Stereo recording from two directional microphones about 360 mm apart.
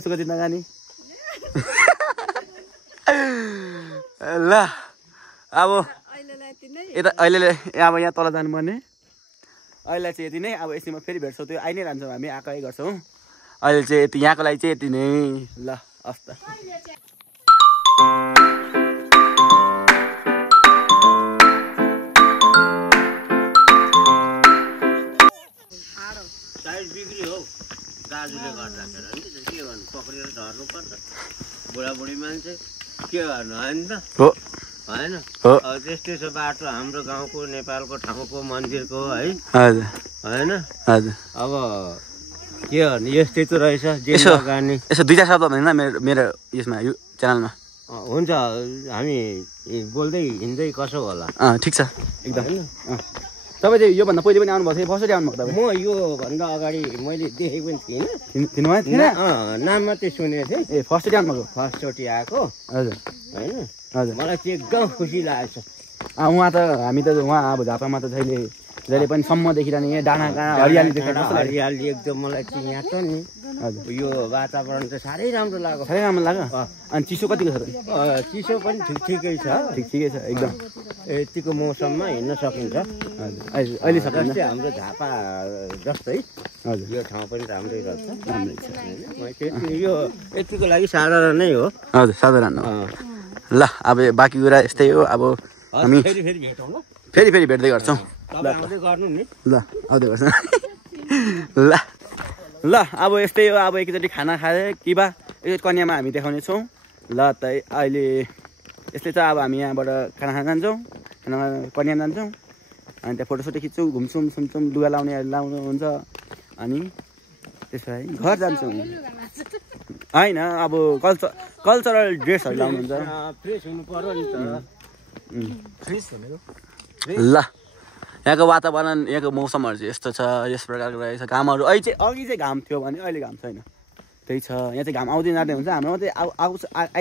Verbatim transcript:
सुका दिन गानी ल अब यता अहिले अब यहाँ तल जानुपर्ने अहिले चाहिँ यति नै अब यसमा फेरि भेट्छौँ त्यो आइ नै रहन्छौँ हामी आएकै गर्छौँ अहिले चाहिँ यति यहाँको लागि चाहिँ यति नै ल हस् त दाजुले गर्दाखेरि के गर्नु पक्रेर झर्नु पर्छ बुढाबुढी मान्छे के गर्नु होइन त हो होइन त्यस्तै छ बाटो हाम्रो गाउँको नेपालको ठाउँको मन्दिरको है हजुर होइन हजुर अब के गर्नु यस्तै त रहेछ जे लगानी यसो दुईटा शब्द भन्दैन मेरो मेरो यसमा यो च्यानलमा हुन्छ हामी बोल्दै हिँड्दै कसो होला अँ ठिक छ एकदम तपाईँ चाहिँ योभन्दा पहिले पनि आउनुभएको थियो कसरी आउनुभएको तपाईँ म योभन्दा अगाडि मैले देखेको पनि थिइनँ थिएन थिएन नाम मात्रै सुनेको थिएँ ए फर्स्टचोटि आउनुभएको फर्स्टचोटि आएको हजुर होइन हजुर मलाई चाहिँ एकदम खुसी लागेको छ उहाँ त हामी त उहाँ अब झापामा त जहिले जहिले पनि सम्म देखिरहने यहाँ डाँडा काँडा हरियाली देख्दा हरियाली एकदम मलाई चाहिँ यहाँ छ नि हजुर यो वातावरण चाहिँ साह्रै राम्रो लाग्यो साह्रै राम्रो लाग्यो अनि चिसो कतिको छ चिसो पनि ठिक ठिकै छ ठिक ठिकै छ एकदम यतिको मौसममा हिँड्न सकिन्छ हजुर अहिले सकिन्छ हाम्रो झापा जस्तै हजुर यो ठाउँ पनि राम्रै रहेछ राम्रै छ यो यतिको लागि साधारण नै हो हजुर साधारण हो ल अब बाँकी कुरा यस्तै हो अब हामी फेरि फेरि भेटौँ ल फेरि फेरि भेट्दै गर्छौँ ल गर्नु नि ल आउँदै गर्छ ल ल अब यस्तै हो अब एकचोटि खाना खाए कि बा एकचोटि कन्यामा हामी देखाउने छौँ ल त अहिले यस्तै छ अब हामी यहाँबाट खाना खान जान्छौँ खाना कन्या जान्छौँ अनि त्यहाँ फोटोसोटो खिच्छौँ घुम्छौँ सुन्छौँ लुगा लाउने लाउनु हुन्छ अनि त्यसो भए घर जान्छौँ होइन अब कल्चर कल्चरल ड्रेसहरू लाउनुहुन्छ फ्रेस हुनु पर्यो नि त ल यहाँको वातावरण यहाँको मौसमहरू चाहिँ यस्तो छ यस प्रकारको रहेछ घामहरू अहिले चाहिँ अघि चाहिँ घाम थियो भने अहिले घाम छैन त्यही छ यहाँ चाहिँ घाम आउँदै जाँदै हुन्छ हाम्रो मात्रै आउँछ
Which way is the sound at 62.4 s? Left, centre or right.
Centre.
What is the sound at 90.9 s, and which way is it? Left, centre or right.
Speech, centre.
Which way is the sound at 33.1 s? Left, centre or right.
Centre.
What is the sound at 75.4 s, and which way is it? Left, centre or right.
Speech, centre.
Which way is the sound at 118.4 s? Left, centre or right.
Left.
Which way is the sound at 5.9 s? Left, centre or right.
Left.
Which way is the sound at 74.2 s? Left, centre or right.
Left.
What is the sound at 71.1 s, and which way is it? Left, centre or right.
Speech, centre.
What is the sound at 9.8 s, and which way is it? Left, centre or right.
Speech, centre.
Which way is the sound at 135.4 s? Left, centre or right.
Left.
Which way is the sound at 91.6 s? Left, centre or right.
Centre.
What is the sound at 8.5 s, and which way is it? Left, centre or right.
Cricket, left.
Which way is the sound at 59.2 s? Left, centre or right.
Centre.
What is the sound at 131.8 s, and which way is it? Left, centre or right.
Speech, left.